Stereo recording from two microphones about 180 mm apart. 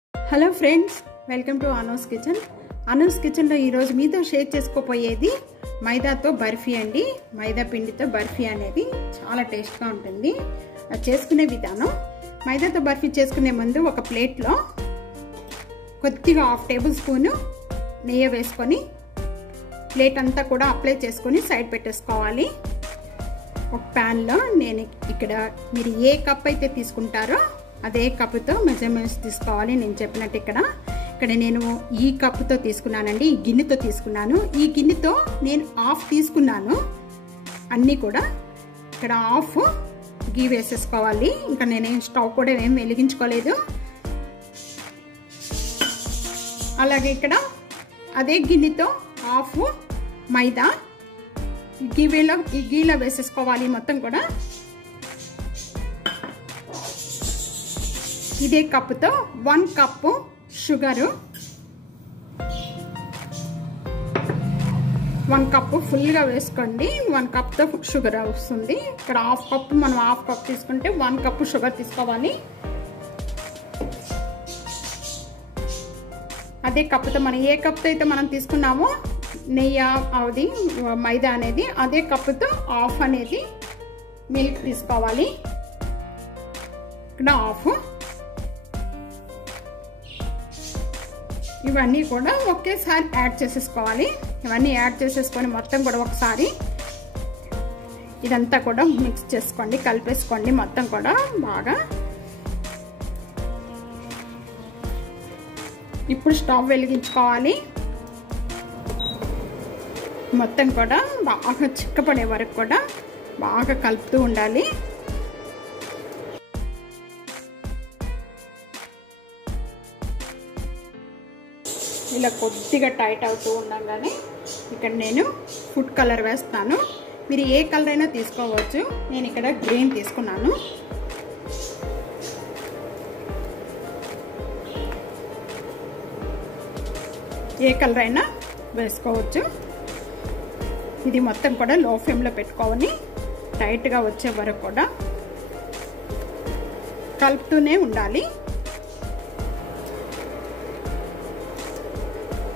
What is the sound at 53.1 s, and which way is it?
A woman's voice, 75° left (ahead or behind).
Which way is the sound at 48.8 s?
55° left (ahead or behind).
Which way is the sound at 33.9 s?
65° left (ahead or behind).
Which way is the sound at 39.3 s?
55° left (ahead or behind).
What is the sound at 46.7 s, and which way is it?
A woman's voice, 60° left (ahead or behind).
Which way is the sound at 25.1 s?
65° left (ahead or behind).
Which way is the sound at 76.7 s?
50° left (ahead or behind).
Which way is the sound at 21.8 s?
65° left (ahead or behind).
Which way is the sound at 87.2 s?
60° left (ahead or behind).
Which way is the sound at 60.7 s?
60° left (ahead or behind).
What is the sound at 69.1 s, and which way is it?
A woman's voice, 55° left (ahead or behind).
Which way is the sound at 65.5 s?
60° left (ahead or behind).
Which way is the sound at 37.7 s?
70° left (ahead or behind).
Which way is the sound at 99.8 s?
55° left (ahead or behind).